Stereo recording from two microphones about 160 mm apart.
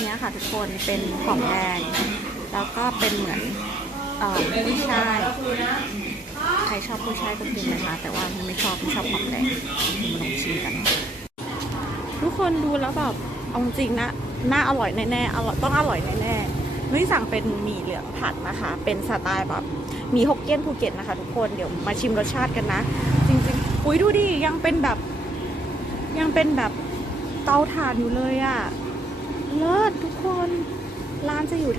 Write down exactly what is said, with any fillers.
นี้ค่ะทุกคนเป็นหอมแดงแล้วก็เป็นเหมือนเอ่อกุ้ยช่ายใครชอบกุ้ยช่ายก็กินนะคะแต่ว่าไม่ชอบไม่ชอบหอมแดงมาลองชิมกันทุกคนดูแล้วแบบเอาจริงนะน่าอร่อยแน่ๆอร่อยต้องอร่อยแน่ๆนุ้ยสั่งเป็นหมี่เหลืองผัดนะคะเป็นสไตล์แบบหมี่ฮกเกี้ยนภูเก็ตนะคะทุกคนเดี๋ยวมาชิมรสชาติกันนะจริงๆอุ้ยดูดิยังเป็นแบบยังเป็นแบบเตาถ่านอยู่เลยอะเลิศทุกคนร้านจะอยู่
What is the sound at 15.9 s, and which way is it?
Vehicle, 15° right (ahead or behind).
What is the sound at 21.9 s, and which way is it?
Speech, 5° left (ahead or behind).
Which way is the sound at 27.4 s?
10° right (ahead or behind).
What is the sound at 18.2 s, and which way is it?
Speech, centre (ahead or behind).